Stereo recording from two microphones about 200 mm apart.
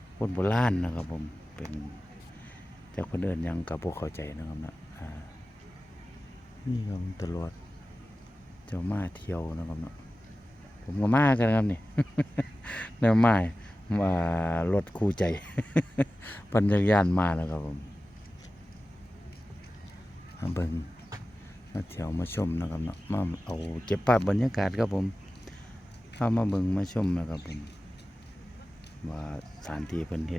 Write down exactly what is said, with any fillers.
คนโบราณนะครับผมเป็นจากคนอื่นยังกับพวกเข้าใจนะครับนะนี่ก็ตลอดเจ้ามาเที่ยวนะครับเนาะผมก็มากันครับนี่แนวมาว่ารถคู่ใจปัญญายานมาแล้วครับผมมาเบิ่งมาเที่ยวมาชมนะครับเนาะมาเอาเก็บภาพบรรยากาศครับผมเข้ามาเบิ่งมาชมนะครับผมว่าสถานที่เพิ่นเฮ็ด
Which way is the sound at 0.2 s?
10° left (ahead or behind).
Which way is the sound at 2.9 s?
10° left (ahead or behind).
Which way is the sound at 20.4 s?
10° left (ahead or behind).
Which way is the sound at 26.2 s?
5° left (ahead or behind).